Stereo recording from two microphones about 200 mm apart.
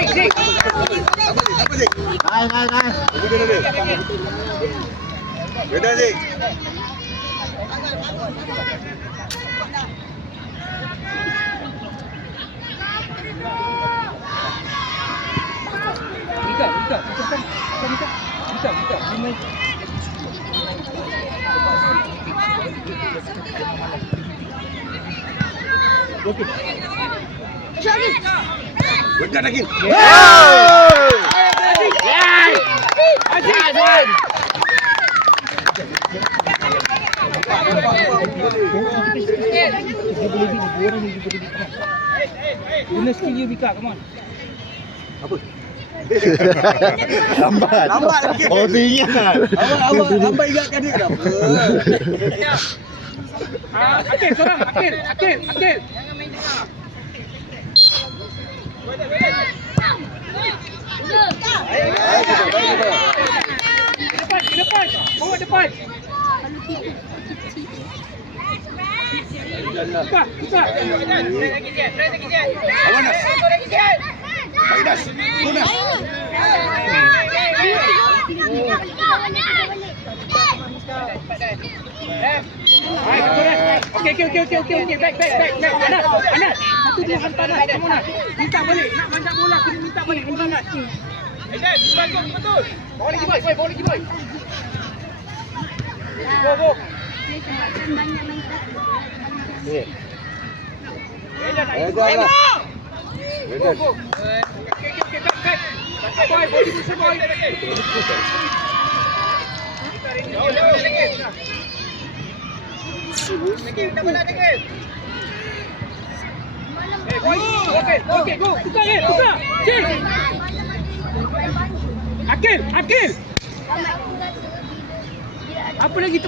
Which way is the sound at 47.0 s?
45° left (ahead or behind).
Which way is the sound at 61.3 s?
35° left (ahead or behind).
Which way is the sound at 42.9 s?
50° left (ahead or behind).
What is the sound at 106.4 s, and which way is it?
A man's voice, 60° left (ahead or behind).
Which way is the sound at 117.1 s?
55° left (ahead or behind).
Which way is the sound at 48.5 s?
40° left (ahead or behind).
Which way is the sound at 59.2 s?
50° right (ahead or behind).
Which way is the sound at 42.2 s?
55° right (ahead or behind).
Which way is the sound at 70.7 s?
60° right (ahead or behind).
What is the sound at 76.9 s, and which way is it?
Speech, 60° left (ahead or behind).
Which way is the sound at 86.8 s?
60° left (ahead or behind).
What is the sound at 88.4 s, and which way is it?
Speech, 55° left (ahead or behind).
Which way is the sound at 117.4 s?
35° left (ahead or behind).